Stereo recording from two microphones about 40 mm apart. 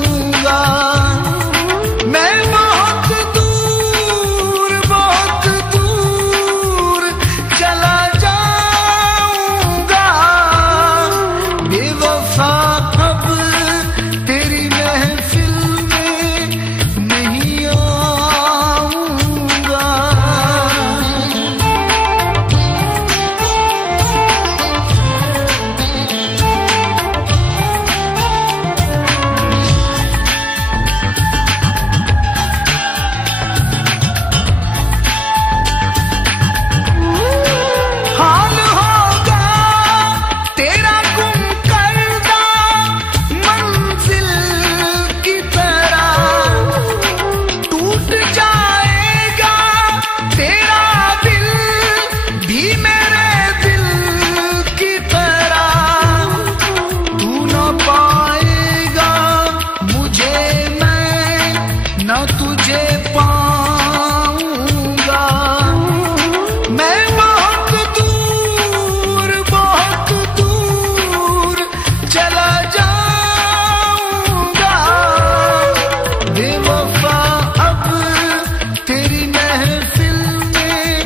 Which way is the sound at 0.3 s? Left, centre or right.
Right.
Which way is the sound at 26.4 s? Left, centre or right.
Right.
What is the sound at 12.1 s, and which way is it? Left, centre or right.
Music, right.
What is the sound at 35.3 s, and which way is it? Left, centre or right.
Music, right.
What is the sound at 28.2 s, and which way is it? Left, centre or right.
Music, right.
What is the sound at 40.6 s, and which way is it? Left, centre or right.
Music, right.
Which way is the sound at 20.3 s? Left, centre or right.
Right.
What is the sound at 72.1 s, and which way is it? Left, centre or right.
Music, right.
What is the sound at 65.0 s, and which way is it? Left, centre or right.
Music, right.